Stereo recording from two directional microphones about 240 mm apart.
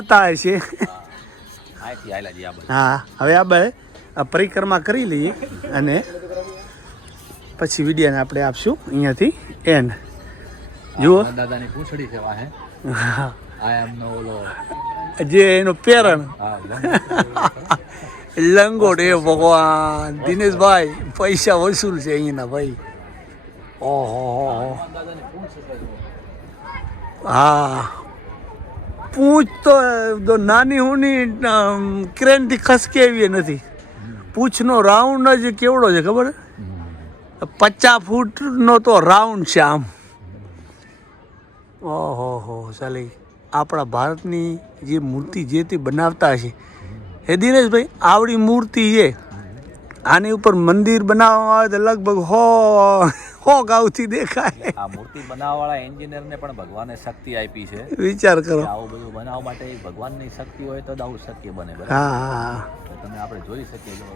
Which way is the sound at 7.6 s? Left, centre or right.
Centre.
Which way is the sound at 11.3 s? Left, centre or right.
Right.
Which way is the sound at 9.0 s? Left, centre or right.
Centre.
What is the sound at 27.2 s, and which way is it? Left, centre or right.
Speech, centre.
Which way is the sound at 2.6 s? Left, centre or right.
Centre.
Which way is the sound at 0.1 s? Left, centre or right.
Centre.